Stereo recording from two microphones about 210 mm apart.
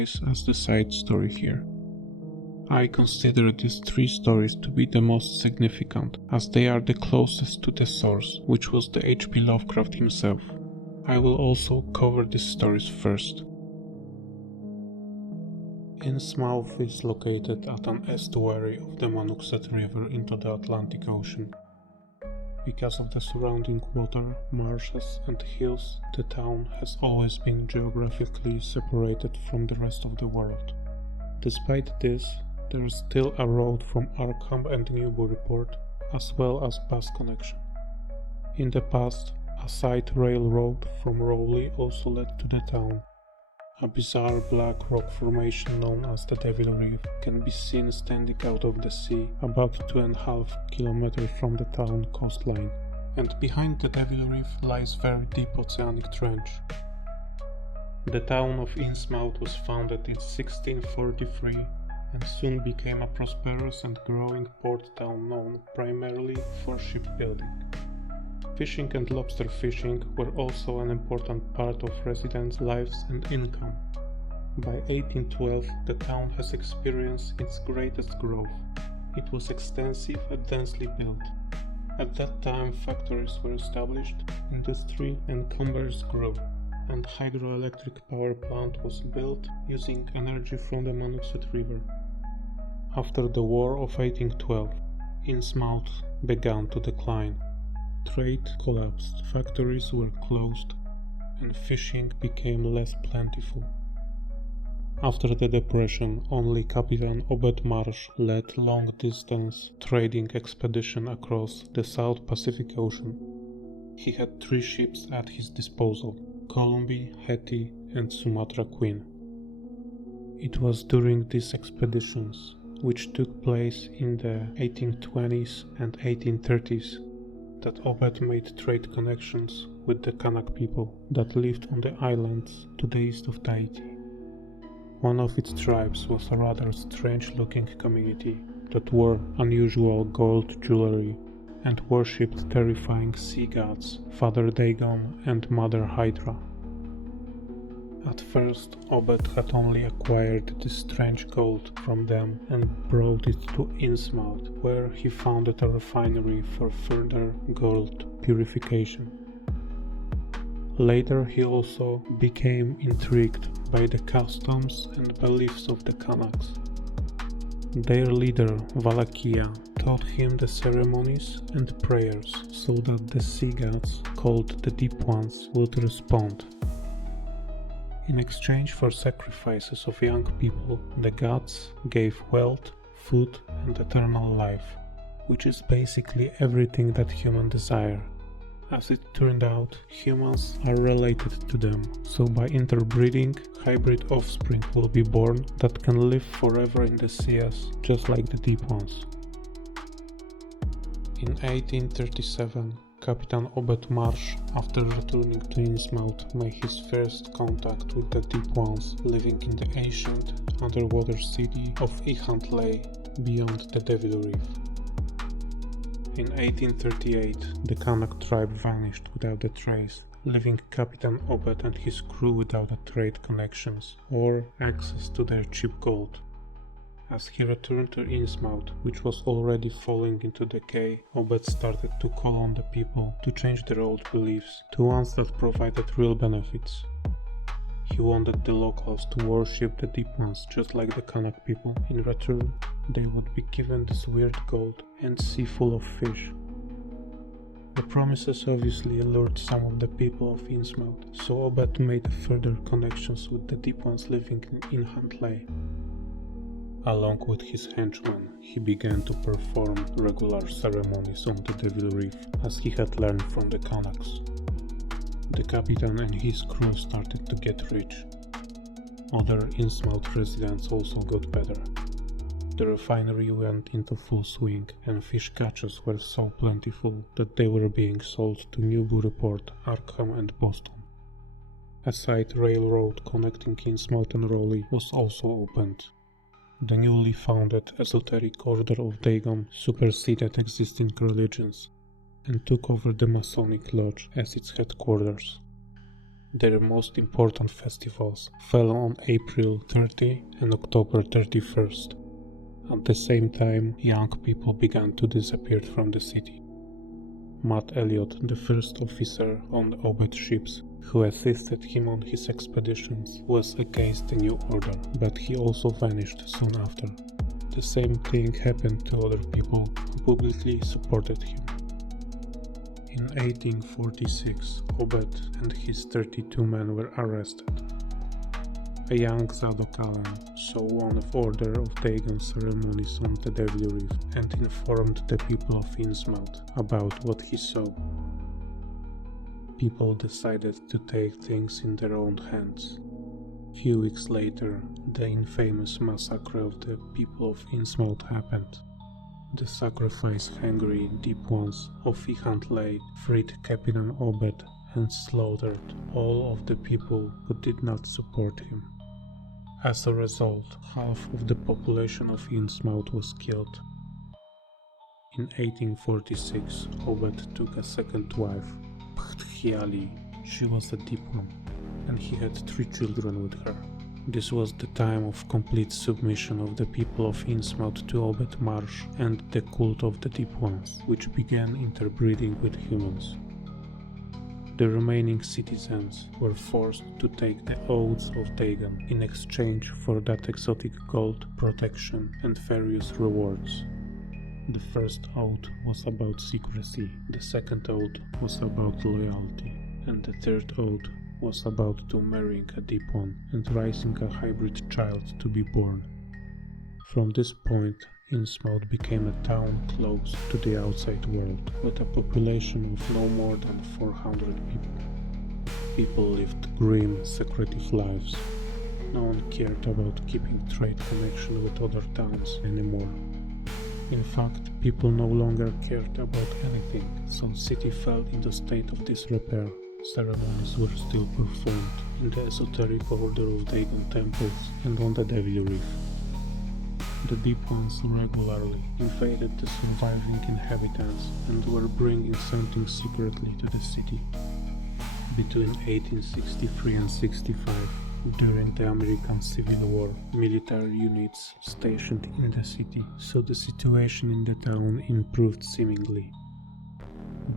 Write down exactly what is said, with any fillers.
as the side story here. I consider these three stories to be the most significant, as they are the closest to the source, which was the H P Lovecraft himself. I will also cover these stories first. Innsmouth is located at an estuary of the Manuxet River into the Atlantic Ocean. Because of the surrounding water, marshes and hills, the town has always been geographically separated from the rest of the world. Despite this, there is still a road from Arkham and Newburyport, as well as bus connection. In the past, a side railroad from Rowley also led to the town. A bizarre black rock formation known as the Devil Reef can be seen standing out of the sea about two and a half kilometers from the town coastline, and behind the Devil Reef lies very deep oceanic trench. The town of Innsmouth was founded in sixteen forty-three and soon became a prosperous and growing port town known primarily for shipbuilding. Fishing and lobster fishing were also an important part of residents' lives and income. By eighteen twelve, the town has experienced its greatest growth. It was extensive and densely built. At that time, factories were established, industry and commerce grew, and hydroelectric power plant was built using energy from the Manuxet River. After the War of eighteen twelve, Innsmouth began to decline. Trade collapsed, factories were closed, and fishing became less plentiful. After the Depression, only Captain Obed Marsh led long-distance trading expedition across the South Pacific Ocean. He had three ships at his disposal: Columbia, Hetty, and Sumatra Queen. It was during these expeditions, which took place in the eighteen twenties and eighteen thirties, that Obed made trade connections with the Kanak people that lived on the islands to the east of Tahiti. One of its tribes was a rather strange-looking community that wore unusual gold jewelry and worshipped terrifying sea gods, Father Dagon and Mother Hydra. At first, Obed had only acquired this strange gold from them and brought it to Innsmouth, where he founded a refinery for further gold purification. Later he also became intrigued by the customs and beliefs of the Kanaks. Their leader, Valakia, taught him the ceremonies and prayers so that the sea gods, called the Deep Ones, would respond. In exchange for sacrifices of young people, the gods gave wealth, food, and eternal life, which is basically everything that humans desire. As it turned out, humans are related to them, so by interbreeding, hybrid offspring will be born that can live forever in the seas, just like the Deep Ones. In eighteen thirty-seven, Captain Obed Marsh, after returning to Innsmouth, made his first contact with the Deep Ones living in the ancient underwater city of Ihantley, beyond the Devil Reef. In eighteen thirty-eight, the Kanak tribe vanished without a trace, leaving Captain Obed and his crew without a trade connections or access to their cheap gold. As he returned to Innsmouth, which was already falling into decay, Obed started to call on the people to change their old beliefs to ones that provided real benefits. He wanted the locals to worship the Deep Ones just like the Kanak people. In return, they would be given this weird gold and sea full of fish. The promises obviously allured some of the people of Innsmouth, so Obed made further connections with the Deep Ones living in Huntleigh. Along with his henchmen, he began to perform regular ceremonies on the Devil Reef, as he had learned from the Canucks. The captain and his crew started to get rich. Other Innsmouth residents also got better. The refinery went into full swing, and fish catches were so plentiful that they were being sold to Newburyport, Arkham and Boston. A side railroad connecting Innsmouth and Raleigh was also opened. The newly founded Esoteric Order of Dagon superseded existing religions and took over the Masonic Lodge as its headquarters. Their most important festivals fell on April thirtieth and October thirty-first. At the same time, young people began to disappear from the city. Matt Elliott, the first officer on the Obed ships, who assisted him on his expeditions, was against the new order, but he also vanished soon after. The same thing happened to other people who publicly supported him. In eighteen forty-six, Obed and his thirty-two men were arrested. A young Zadok Allen saw one of Order of Dagon ceremonies on the Devil Reef and informed the people of Innsmouth about what he saw. People decided to take things in their own hands. Few weeks later, the infamous massacre of the people of Innsmouth happened. The sacrifice-hungry Deep Ones of Huntleigh freed Captain Obed and slaughtered all of the people who did not support him. As a result, half of the population of Innsmouth was killed. In eighteen forty-six, Obed took a second wife, Phthiali. She was a Deep One, and he had three children with her. This was the time of complete submission of the people of Innsmouth to Obed Marsh and the cult of the Deep Ones, which began interbreeding with humans. The remaining citizens were forced to take the oaths of Dagon in exchange for that exotic gold, protection and various rewards. The first oath was about secrecy, the second oath was about loyalty, and the third oath was about to marrying a Deep One and raising a hybrid child to be born. From this point, Innsmouth became a town close to the outside world, with a population of no more than four hundred people. People lived grim, secretive lives. No one cared about keeping trade connection with other towns anymore. In fact, people no longer cared about anything, so the city fell into a state of disrepair. Ceremonies were still performed in the Esoteric Order of Dagon temples and on the Devil Reef. The Deep Ones regularly invaded the surviving inhabitants and were bringing something secretly to the city. Between eighteen sixty-three and sixty-five, during the American Civil War, military units stationed in the city, so the situation in the town improved seemingly.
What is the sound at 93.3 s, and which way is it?
Speech, 20° right (ahead or behind).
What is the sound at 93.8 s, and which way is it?
Speech, 5° left (ahead or behind).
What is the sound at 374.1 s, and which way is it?
Speech, centre (ahead or behind).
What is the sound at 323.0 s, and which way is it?
Speech, centre (ahead or behind).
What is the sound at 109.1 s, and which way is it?
Speech, 25° left (ahead or behind).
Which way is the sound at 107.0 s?
45° right (ahead or behind).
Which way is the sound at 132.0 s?
15° right (ahead or behind).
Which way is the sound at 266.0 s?
Centre (ahead or behind).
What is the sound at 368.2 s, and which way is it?
Speech, 20° left (ahead or behind).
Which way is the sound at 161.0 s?
15° right (ahead or behind).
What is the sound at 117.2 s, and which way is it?
Speech, 65° left (ahead or behind).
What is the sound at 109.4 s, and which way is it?
Speech, 40° left (ahead or behind).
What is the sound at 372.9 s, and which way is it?
Speech, 20° left (ahead or behind).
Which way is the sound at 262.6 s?
10° left (ahead or behind).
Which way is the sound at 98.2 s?
85° left.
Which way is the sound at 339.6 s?
25° left (ahead or behind).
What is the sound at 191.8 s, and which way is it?
Speech, 5° right (ahead or behind).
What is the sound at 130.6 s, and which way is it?
A man's voice, 30° left (ahead or behind).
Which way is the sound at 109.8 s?
5° left (ahead or behind).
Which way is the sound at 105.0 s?
25° right (ahead or behind).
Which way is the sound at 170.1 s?
Centre (ahead or behind).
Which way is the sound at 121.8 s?
15° right (ahead or behind).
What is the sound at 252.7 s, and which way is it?
Speech, 65° left (ahead or behind).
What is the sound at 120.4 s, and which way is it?
Speech, centre (ahead or behind).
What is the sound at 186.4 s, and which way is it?
Speech, 15° right (ahead or behind).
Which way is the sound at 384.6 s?
5° right (ahead or behind).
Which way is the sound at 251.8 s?
40° right (ahead or behind).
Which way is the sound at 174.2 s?
Centre (ahead or behind).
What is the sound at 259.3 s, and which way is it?
Speech, centre (ahead or behind).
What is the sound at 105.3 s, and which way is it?
Speech, 35° right (ahead or behind).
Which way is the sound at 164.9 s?
Centre (ahead or behind).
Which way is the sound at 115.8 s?
30° left (ahead or behind).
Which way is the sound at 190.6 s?
50° left (ahead or behind).